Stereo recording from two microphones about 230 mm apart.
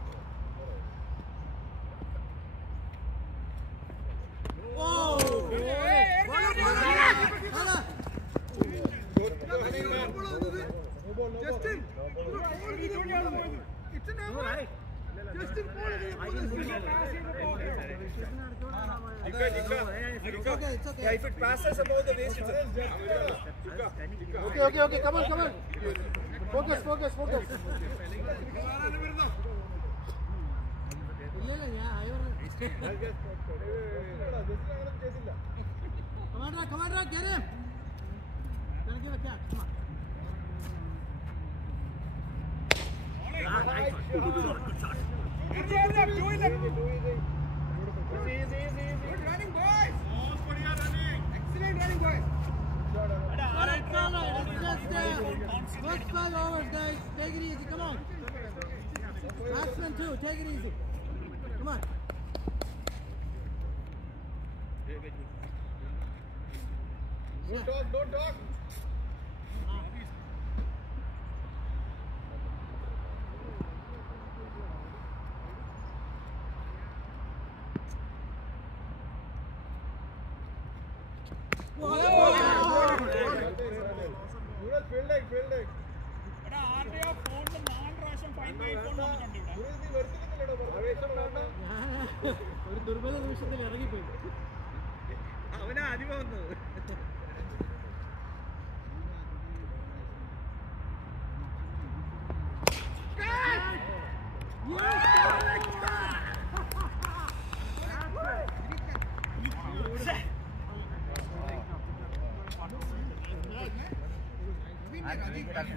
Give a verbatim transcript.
Yeah, if it passes above the waist, it's a... Okay, okay, okay, come on, come on. Focus, focus, focus. Come on, come on, get him. Gonna give a catch, come on. Ah, nice one. Good shot, good shot. Easy, easy, easy, easy. Good running, boys. Excellent running, boys. Alright, come on. Let's just uh, first five overs, guys. Take it easy. Come on. Batsman two. Take it easy. Come on. Don't talk. Don't talk. ഒരു ദുർബല നിമിഷത്തിൽ ഇറങ്ങിപ്പോയി അവനാ ആദ്യമേ വന്നത്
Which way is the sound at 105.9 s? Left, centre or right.
Centre.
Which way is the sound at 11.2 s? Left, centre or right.
Right.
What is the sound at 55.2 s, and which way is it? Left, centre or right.
Vehicle, right.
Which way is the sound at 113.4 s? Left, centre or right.
Left.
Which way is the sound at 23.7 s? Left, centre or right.
Right.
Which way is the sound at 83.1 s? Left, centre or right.
Centre.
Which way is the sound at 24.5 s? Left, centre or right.
Centre.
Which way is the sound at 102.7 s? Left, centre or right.
Centre.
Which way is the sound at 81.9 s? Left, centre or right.
Right.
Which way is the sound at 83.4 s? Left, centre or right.
Right.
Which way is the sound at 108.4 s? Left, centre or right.
Left.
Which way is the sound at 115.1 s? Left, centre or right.
Right.